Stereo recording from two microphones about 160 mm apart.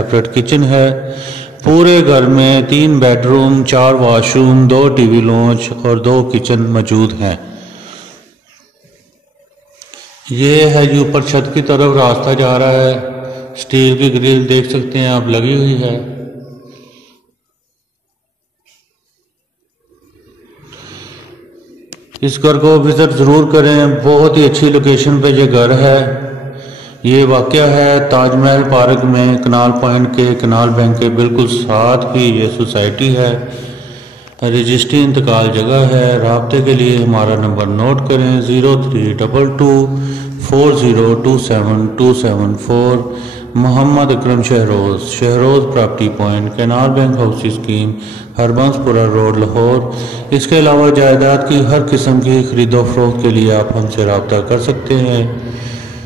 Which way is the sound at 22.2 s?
20° right (ahead or behind).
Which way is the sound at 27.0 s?
40° right (ahead or behind).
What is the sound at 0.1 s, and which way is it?
A man's voice, 35° right (ahead or behind).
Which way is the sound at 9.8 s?
25° right (ahead or behind).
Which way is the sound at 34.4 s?
25° right (ahead or behind).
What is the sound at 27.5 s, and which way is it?
Mantra, 40° right (ahead or behind).